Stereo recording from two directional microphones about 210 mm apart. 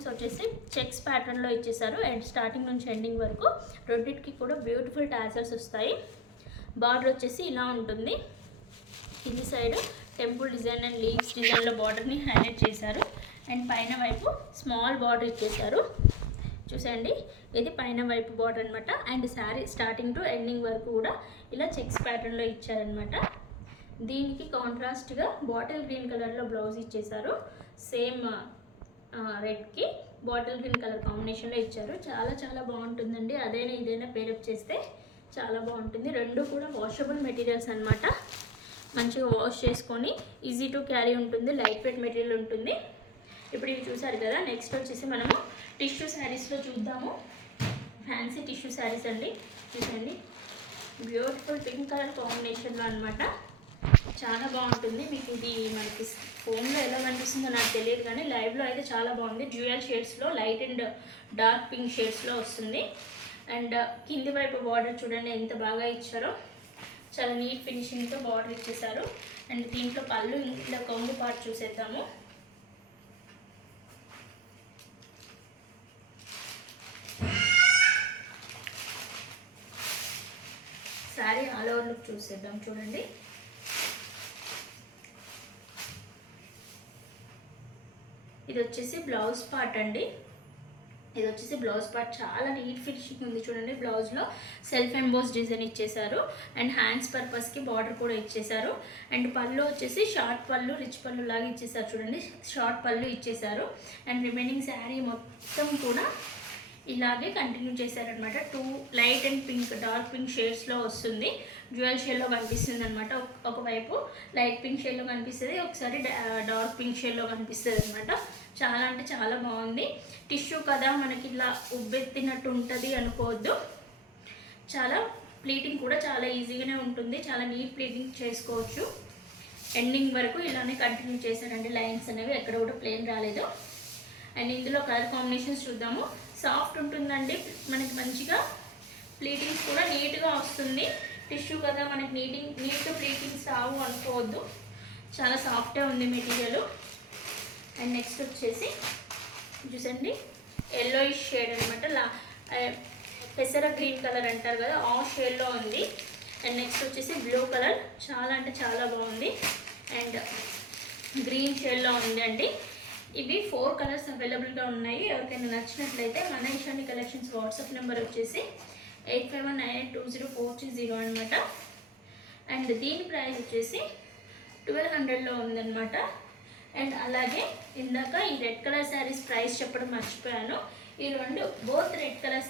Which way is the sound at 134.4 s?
55° left (ahead or behind).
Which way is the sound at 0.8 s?
60° left (ahead or behind).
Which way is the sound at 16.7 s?
65° left (ahead or behind).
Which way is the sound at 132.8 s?
55° left (ahead or behind).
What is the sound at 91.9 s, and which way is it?
A woman's voice, 50° left (ahead or behind).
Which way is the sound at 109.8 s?
55° left (ahead or behind).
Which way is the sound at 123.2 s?
25° left (ahead or behind).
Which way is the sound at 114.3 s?
55° left (ahead or behind).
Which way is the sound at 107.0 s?
55° left (ahead or behind).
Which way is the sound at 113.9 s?
55° left (ahead or behind).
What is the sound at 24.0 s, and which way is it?
A woman's voice, 50° left (ahead or behind).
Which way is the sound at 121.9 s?
55° left (ahead or behind).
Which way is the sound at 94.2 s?
55° left (ahead or behind).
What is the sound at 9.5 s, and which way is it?
A woman's voice, 65° left (ahead or behind).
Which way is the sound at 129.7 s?
50° left (ahead or behind).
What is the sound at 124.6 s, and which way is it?
A woman's voice, 55° left (ahead or behind).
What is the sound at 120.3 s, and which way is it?
A woman's voice, 50° left (ahead or behind).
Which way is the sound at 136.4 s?
55° left (ahead or behind).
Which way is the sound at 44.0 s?
45° left (ahead or behind).